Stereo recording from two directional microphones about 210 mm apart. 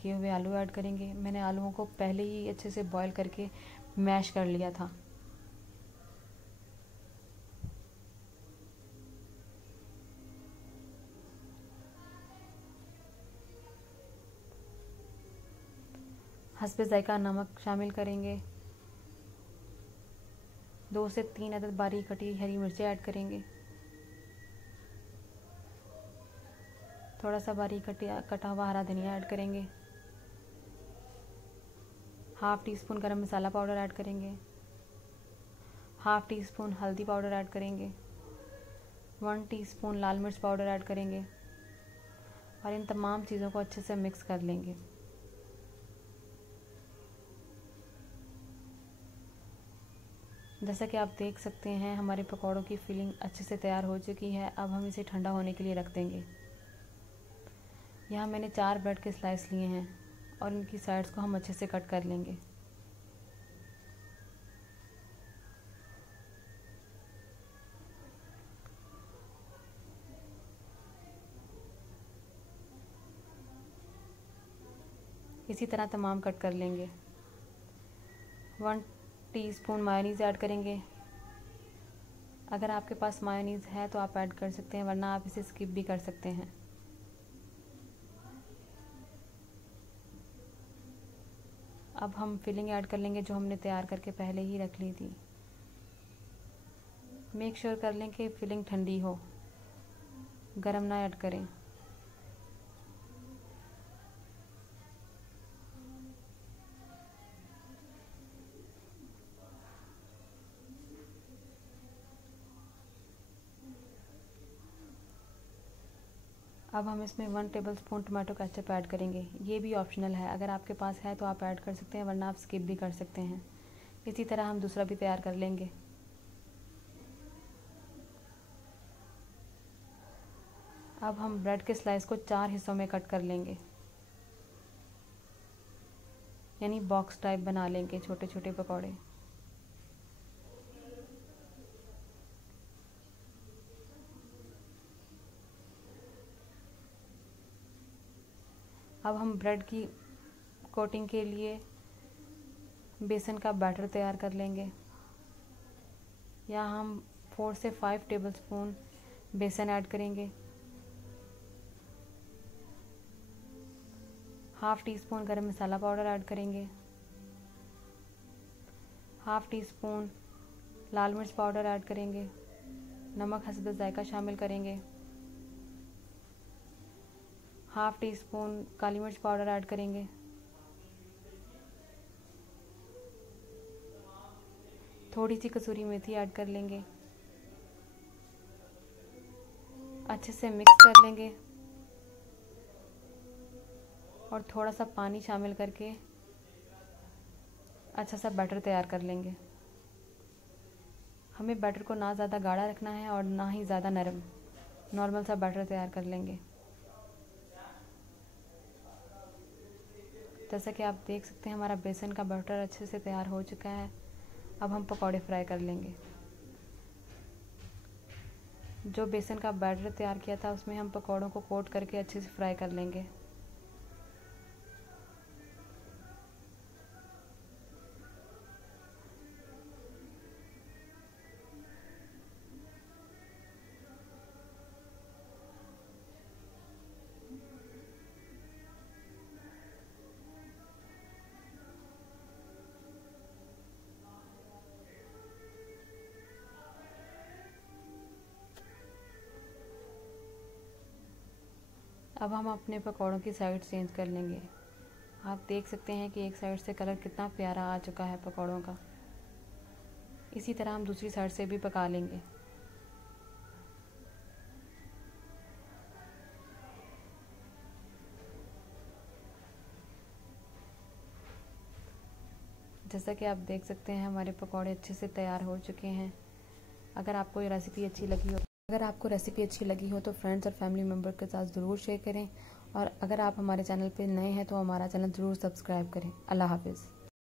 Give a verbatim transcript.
किए हुए आलू ऐड करेंगे। मैंने आलूओं को पहले ही अच्छे से बॉईल करके मैश कर लिया था। हस्बे जायका नमक शामिल करेंगे। दो से तीन अदद बारीक कटी हरी मिर्चें ऐड करेंगे। थोड़ा सा बारीक कटा हुआ हरा धनिया ऐड करेंगे। हाफ टी स्पून गरम मसाला पाउडर ऐड करेंगे। हाफ टी स्पून हल्दी पाउडर ऐड करेंगे। वन टीस्पून लाल मिर्च पाउडर ऐड करेंगे और इन तमाम चीज़ों को अच्छे से मिक्स कर लेंगे। जैसा कि आप देख सकते हैं हमारे पकौड़ों की फिलिंग अच्छे से तैयार हो चुकी है। अब हम इसे ठंडा होने के लिए रख देंगे। यहाँ मैंने चार ब्रेड के स्लाइस लिए हैं और इनकी साइड्स को हम अच्छे से कट कर लेंगे। इसी तरह तमाम कट कर लेंगे। वन टीस्पून मायोनीज़ ऐड करेंगे। अगर आपके पास मायोनीज़ है तो आप ऐड कर सकते हैं, वरना आप इसे स्किप भी कर सकते हैं। अब हम फिलिंग ऐड कर लेंगे जो हमने तैयार करके पहले ही रख ली थी। मेक श्योर कर लें कि फिलिंग ठंडी हो, गरम ना ऐड करें। अब हम इसमें one tablespoon tomato ketchup add करेंगे। ये भी ऑप्शनल है, अगर आपके पास है तो आप ऐड कर सकते हैं, वरना आप स्किप भी कर सकते हैं। इसी तरह हम दूसरा भी तैयार कर लेंगे। अब हम ब्रेड के स्लाइस को चार हिस्सों में कट कर लेंगे, यानी बॉक्स टाइप बना लेंगे छोटे छोटे पकौड़े। अब हम ब्रेड की कोटिंग के लिए बेसन का बैटर तैयार कर लेंगे। यहाँ हम फोर से फाइव टेबलस्पून बेसन ऐड करेंगे। हाफ टी स्पून गरम मसाला पाउडर ऐड करेंगे। हाफ टी स्पून लाल मिर्च पाउडर ऐड करेंगे। नमक हस्बे जायका शामिल करेंगे। हाफ टी स्पून काली मिर्च पाउडर ऐड करेंगे। थोड़ी सी कसूरी मेथी ऐड कर लेंगे। अच्छे से मिक्स कर लेंगे और थोड़ा सा पानी शामिल करके अच्छा सा बैटर तैयार कर लेंगे। हमें बैटर को ना ज़्यादा गाढ़ा रखना है और ना ही ज़्यादा नरम, नॉर्मल सा बैटर तैयार कर लेंगे। जैसा कि आप देख सकते हैं हमारा बेसन का बैटर अच्छे से तैयार हो चुका है। अब हम पकौड़े फ्राई कर लेंगे। जो बेसन का बैटर तैयार किया था उसमें हम पकौड़ों को कोट करके अच्छे से फ्राई कर लेंगे। अब हम अपने पकौड़ों की साइड चेंज कर लेंगे। आप देख सकते हैं कि एक साइड से कलर कितना प्यारा आ चुका है पकौड़ों का। इसी तरह हम दूसरी साइड से भी पका लेंगे। जैसा कि आप देख सकते हैं हमारे पकौड़े अच्छे से तैयार हो चुके हैं। अगर आपको ये रेसिपी अच्छी लगी हो अगर आपको रेसिपी अच्छी लगी हो तो फ्रेंड्स और फैमिली मेम्बर के साथ ज़रूर शेयर करें, और अगर आप हमारे चैनल पे नए हैं तो हमारा चैनल ज़रूर सब्सक्राइब करें। अल्लाह हाफिज़।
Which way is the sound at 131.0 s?
Centre (ahead or behind).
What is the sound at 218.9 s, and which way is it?
A woman's voice, centre (ahead or behind).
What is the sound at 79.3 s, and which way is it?
A woman's voice, centre (ahead or behind).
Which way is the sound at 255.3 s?
Centre (ahead or behind).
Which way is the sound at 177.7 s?
Centre (ahead or behind).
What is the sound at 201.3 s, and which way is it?
A woman's voice, 5° left (ahead or behind).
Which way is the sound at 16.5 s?
5° left (ahead or behind).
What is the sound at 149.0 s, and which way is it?
A woman's voice, centre (ahead or behind).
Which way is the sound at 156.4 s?
Centre (ahead or behind).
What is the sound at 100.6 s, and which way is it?
Speech, centre (ahead or behind).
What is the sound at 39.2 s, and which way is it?
Speech, centre (ahead or behind).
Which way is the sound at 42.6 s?
Centre (ahead or behind).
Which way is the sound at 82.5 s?
Centre (ahead or behind).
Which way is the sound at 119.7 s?
Centre (ahead or behind).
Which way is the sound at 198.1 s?
5° left (ahead or behind).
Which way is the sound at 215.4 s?
Centre (ahead or behind).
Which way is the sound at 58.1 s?
Centre (ahead or behind).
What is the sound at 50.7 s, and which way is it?
A woman's voice, 5° left (ahead or behind).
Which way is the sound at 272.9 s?
Centre (ahead or behind).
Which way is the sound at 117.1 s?
Centre (ahead or behind).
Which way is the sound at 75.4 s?
Centre (ahead or behind).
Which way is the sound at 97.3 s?
Centre (ahead or behind).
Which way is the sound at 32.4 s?
5° left (ahead or behind).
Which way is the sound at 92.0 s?
Centre (ahead or behind).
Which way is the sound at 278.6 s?
15° left (ahead or behind).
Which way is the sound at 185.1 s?
Centre (ahead or behind).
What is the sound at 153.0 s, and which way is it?
A woman's voice, centre (ahead or behind).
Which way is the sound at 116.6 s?
5° left (ahead or behind).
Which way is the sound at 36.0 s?
5° left (ahead or behind).